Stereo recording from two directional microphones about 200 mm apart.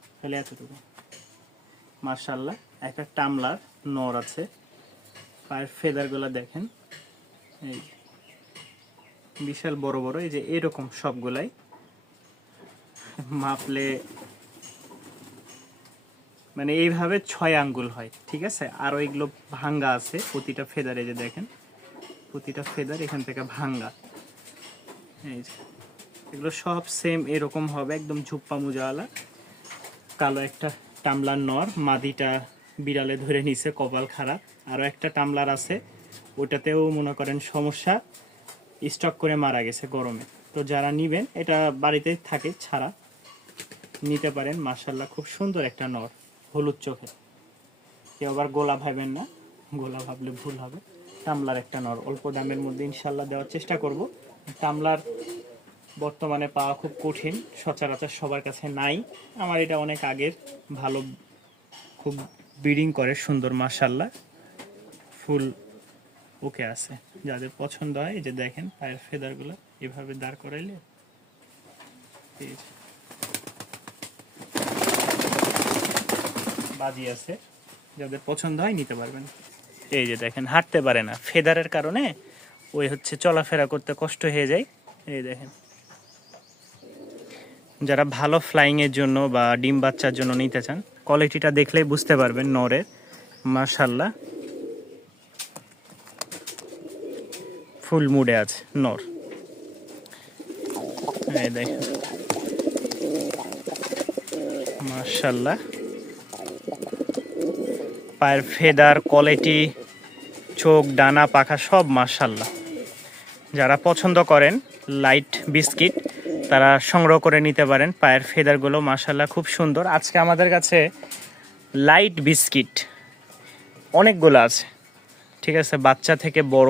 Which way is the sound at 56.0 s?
35° right (ahead or behind).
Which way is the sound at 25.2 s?
5° right (ahead or behind).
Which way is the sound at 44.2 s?
35° right (ahead or behind).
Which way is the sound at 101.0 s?
Centre (ahead or behind).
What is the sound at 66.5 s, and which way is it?
Speech, 50° right (ahead or behind).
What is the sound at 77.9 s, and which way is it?
Speech, 50° right (ahead or behind).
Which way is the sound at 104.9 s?
Centre (ahead or behind).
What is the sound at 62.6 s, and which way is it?
Speech, 45° right (ahead or behind).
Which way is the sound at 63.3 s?
55° right (ahead or behind).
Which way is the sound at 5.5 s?
15° right (ahead or behind).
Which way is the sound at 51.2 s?
20° right (ahead or behind).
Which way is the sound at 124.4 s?
5° right (ahead or behind).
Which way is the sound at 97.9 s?
10° right (ahead or behind).